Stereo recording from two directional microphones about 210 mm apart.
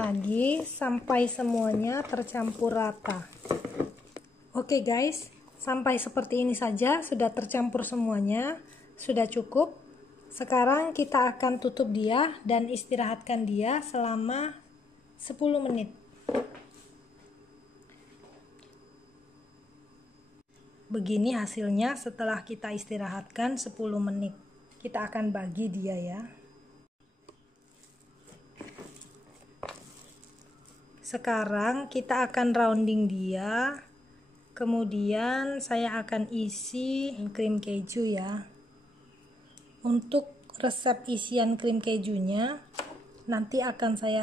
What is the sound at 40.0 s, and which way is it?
A woman's voice, 25° right (ahead or behind).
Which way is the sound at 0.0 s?
5° left (ahead or behind).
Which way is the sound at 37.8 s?
15° right (ahead or behind).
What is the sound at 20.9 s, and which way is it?
A woman's voice, centre (ahead or behind).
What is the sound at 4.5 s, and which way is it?
A woman's voice, 15° left (ahead or behind).